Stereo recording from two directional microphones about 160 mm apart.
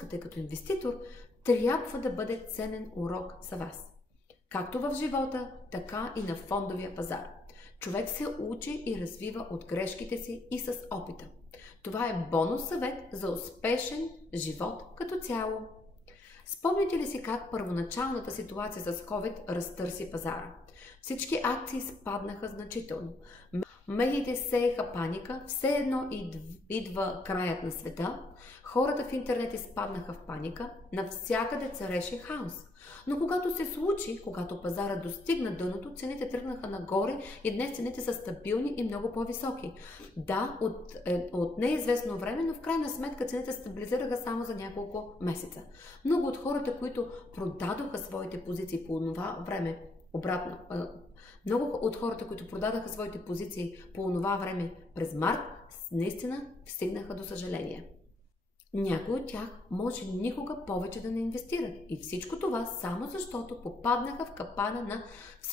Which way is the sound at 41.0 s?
10° left (ahead or behind).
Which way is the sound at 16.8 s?
10° left (ahead or behind).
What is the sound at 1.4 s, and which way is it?
A woman's voice, 15° left (ahead or behind).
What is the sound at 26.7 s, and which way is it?
A woman's voice, 15° left (ahead or behind).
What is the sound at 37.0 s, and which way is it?
A woman's voice, 10° left (ahead or behind).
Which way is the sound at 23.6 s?
10° left (ahead or behind).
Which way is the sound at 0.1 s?
15° left (ahead or behind).